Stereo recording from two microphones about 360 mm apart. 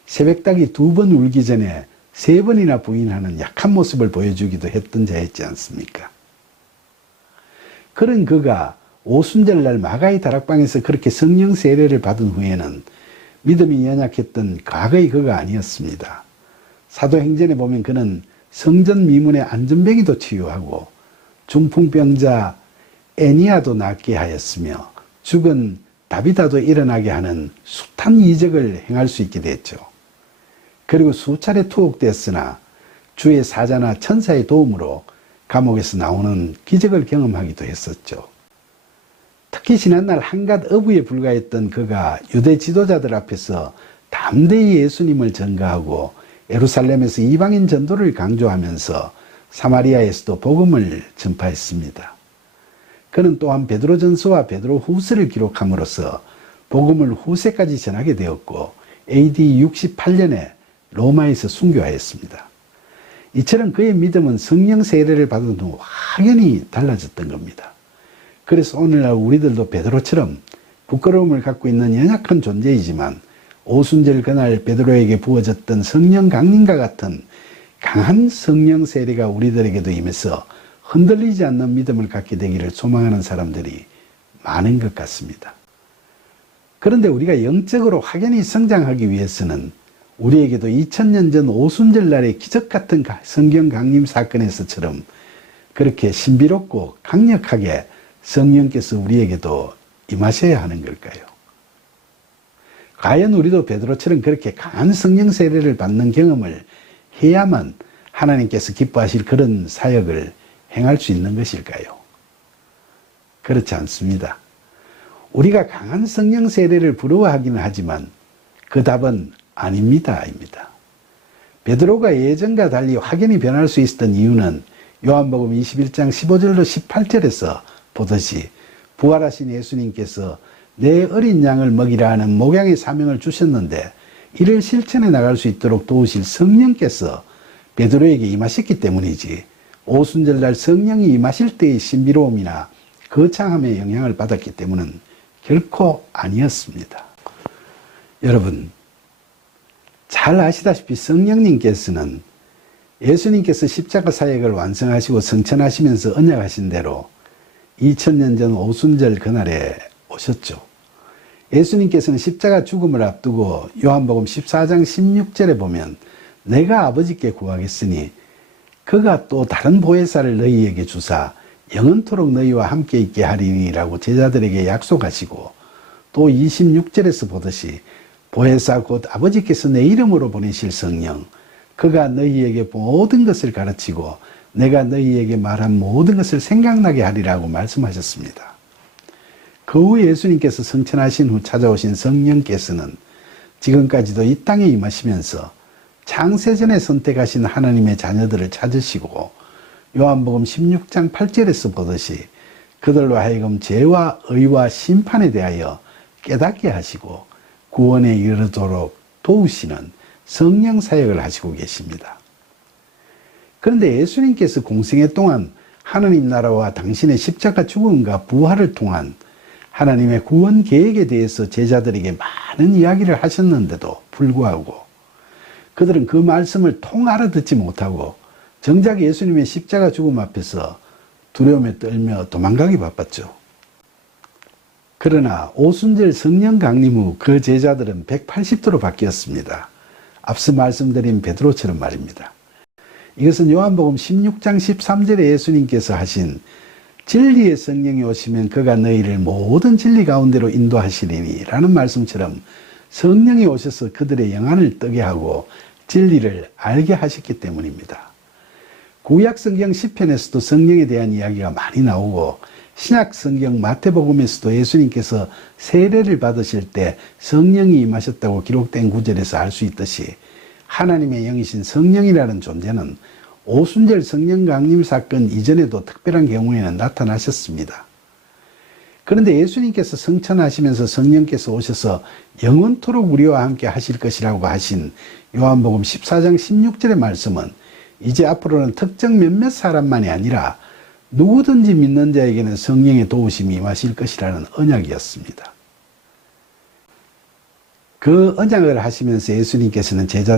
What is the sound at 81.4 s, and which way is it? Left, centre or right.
Speech, centre.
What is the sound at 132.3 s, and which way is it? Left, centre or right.
Speech, right.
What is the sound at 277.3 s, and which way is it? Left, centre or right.
Speech, centre.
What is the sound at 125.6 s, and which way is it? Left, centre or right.
Speech, centre.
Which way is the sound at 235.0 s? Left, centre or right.
Centre.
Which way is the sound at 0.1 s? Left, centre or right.
Centre.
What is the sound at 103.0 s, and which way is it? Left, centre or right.
Speech, centre.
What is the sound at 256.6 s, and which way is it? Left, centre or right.
Speech, centre.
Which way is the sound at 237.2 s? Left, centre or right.
Centre.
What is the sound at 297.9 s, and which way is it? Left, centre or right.
Speech, centre.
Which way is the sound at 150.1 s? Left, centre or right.
Centre.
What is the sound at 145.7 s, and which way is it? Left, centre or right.
Speech, right.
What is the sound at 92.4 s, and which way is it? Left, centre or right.
Speech, centre.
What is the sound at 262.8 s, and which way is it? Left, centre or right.
Speech, centre.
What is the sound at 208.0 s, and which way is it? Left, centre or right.
Speech, centre.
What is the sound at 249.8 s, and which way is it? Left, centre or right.
Speech, centre.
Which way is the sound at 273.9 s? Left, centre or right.
Centre.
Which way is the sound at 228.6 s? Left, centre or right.
Centre.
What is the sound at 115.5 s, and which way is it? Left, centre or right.
Speech, centre.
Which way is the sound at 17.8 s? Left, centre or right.
Centre.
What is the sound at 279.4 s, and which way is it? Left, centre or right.
Speech, centre.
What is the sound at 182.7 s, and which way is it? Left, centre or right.
Speech, right.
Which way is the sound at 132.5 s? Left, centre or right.
Centre.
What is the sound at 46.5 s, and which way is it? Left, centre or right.
Speech, centre.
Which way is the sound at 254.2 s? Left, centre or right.
Centre.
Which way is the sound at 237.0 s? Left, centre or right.
Centre.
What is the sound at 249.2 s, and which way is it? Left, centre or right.
Speech, centre.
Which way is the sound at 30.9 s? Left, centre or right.
Centre.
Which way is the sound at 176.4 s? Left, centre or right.
Centre.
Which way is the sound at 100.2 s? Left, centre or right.
Centre.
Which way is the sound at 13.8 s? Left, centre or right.
Centre.